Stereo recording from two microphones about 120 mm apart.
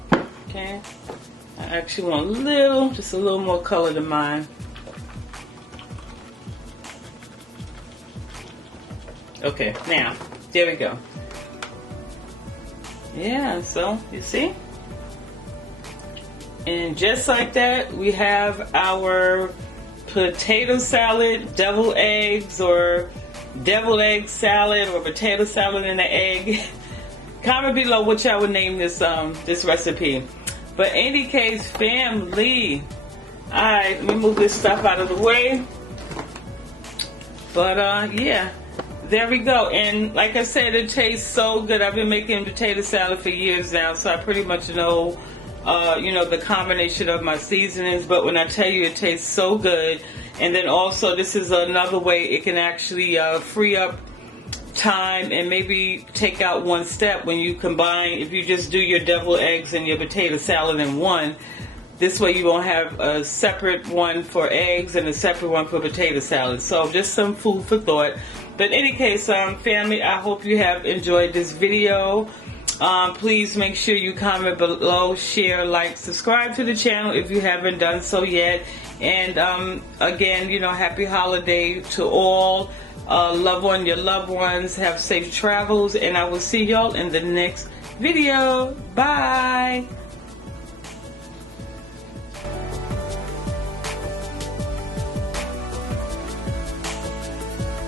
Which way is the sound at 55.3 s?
20° left (ahead or behind).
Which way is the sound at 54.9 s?
30° left (ahead or behind).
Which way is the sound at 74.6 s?
20° left (ahead or behind).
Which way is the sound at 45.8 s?
Centre (ahead or behind).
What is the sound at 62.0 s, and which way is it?
Speech, 15° left (ahead or behind).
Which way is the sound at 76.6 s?
15° left (ahead or behind).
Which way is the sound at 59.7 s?
15° left (ahead or behind).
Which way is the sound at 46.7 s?
15° left (ahead or behind).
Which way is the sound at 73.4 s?
15° left (ahead or behind).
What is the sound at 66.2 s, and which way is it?
Mantra, 20° left (ahead or behind).